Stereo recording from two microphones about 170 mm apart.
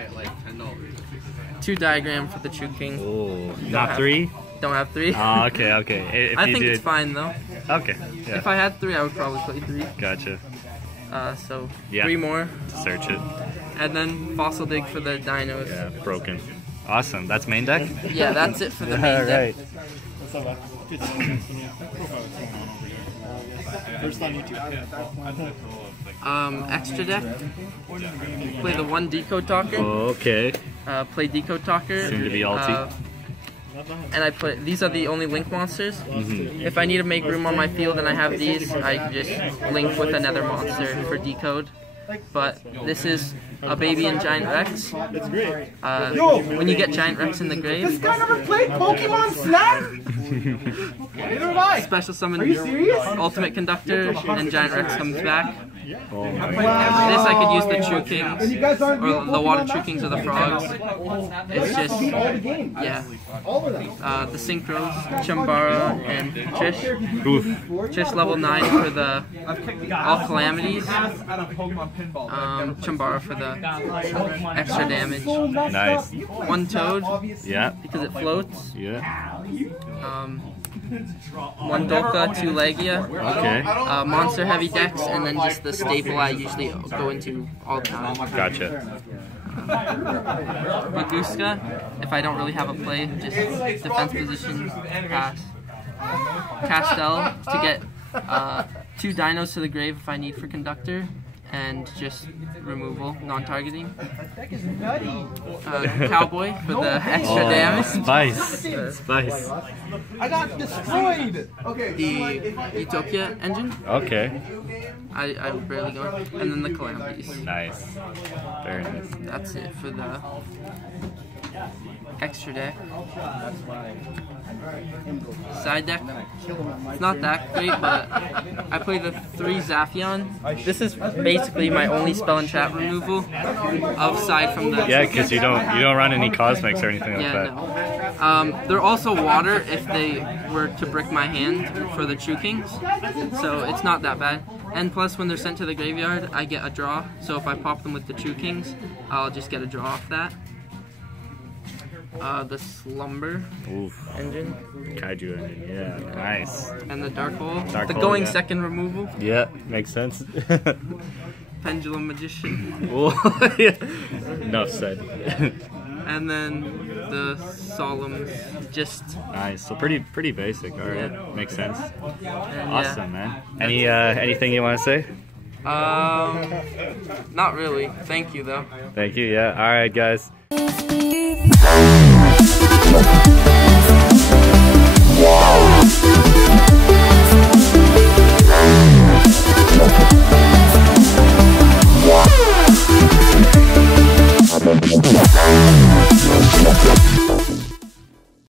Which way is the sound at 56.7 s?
10° left (ahead or behind).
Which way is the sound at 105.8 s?
10° left (ahead or behind).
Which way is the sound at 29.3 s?
10° right (ahead or behind).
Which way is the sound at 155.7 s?
10° left (ahead or behind).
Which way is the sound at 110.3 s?
5° left (ahead or behind).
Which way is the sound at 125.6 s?
Centre (ahead or behind).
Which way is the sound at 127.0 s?
Centre (ahead or behind).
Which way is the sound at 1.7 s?
Centre (ahead or behind).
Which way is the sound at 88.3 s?
10° left (ahead or behind).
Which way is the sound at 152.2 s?
Centre (ahead or behind).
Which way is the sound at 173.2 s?
5° left (ahead or behind).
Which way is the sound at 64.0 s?
Centre (ahead or behind).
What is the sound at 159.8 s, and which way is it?
Speech, 25° left (ahead or behind).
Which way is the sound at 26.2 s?
Centre (ahead or behind).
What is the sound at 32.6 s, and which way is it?
Speech, 5° right (ahead or behind).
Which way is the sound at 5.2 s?
15° left (ahead or behind).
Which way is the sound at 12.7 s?
10° left (ahead or behind).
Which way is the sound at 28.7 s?
Centre (ahead or behind).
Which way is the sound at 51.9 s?
10° right (ahead or behind).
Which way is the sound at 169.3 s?
10° left (ahead or behind).